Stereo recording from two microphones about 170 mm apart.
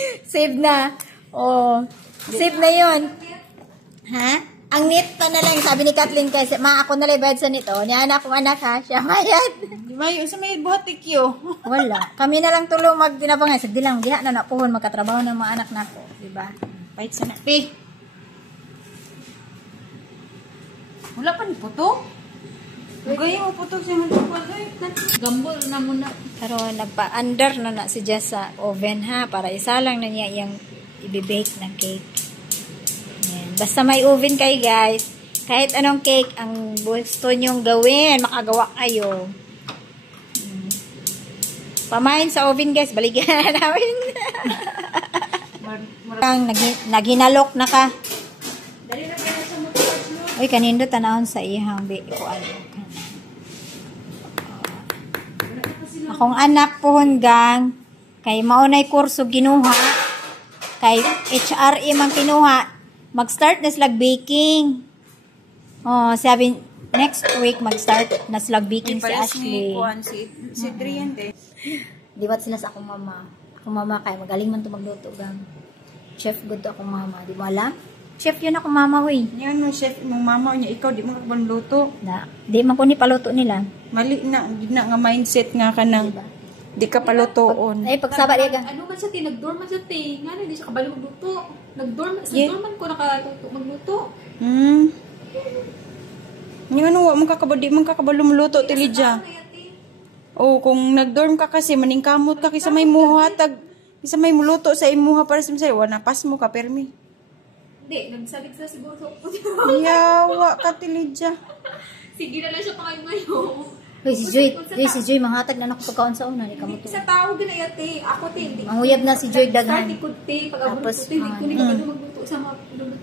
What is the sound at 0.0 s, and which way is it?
A woman's voice, 15° right (ahead or behind).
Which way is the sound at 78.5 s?
5° right (ahead or behind).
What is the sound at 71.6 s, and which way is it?
A woman's voice, 15° left (ahead or behind).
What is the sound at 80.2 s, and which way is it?
A woman's voice, 60° right (ahead or behind).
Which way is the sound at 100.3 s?
70° right (ahead or behind).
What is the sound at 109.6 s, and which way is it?
Speech, 60° right (ahead or behind).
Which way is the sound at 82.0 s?
10° left (ahead or behind).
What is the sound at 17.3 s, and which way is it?
A woman's voice, 45° right (ahead or behind).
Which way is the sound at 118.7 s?
25° left (ahead or behind).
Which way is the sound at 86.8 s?
65° right (ahead or behind).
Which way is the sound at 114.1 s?
20° left (ahead or behind).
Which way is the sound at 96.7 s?
70° right (ahead or behind).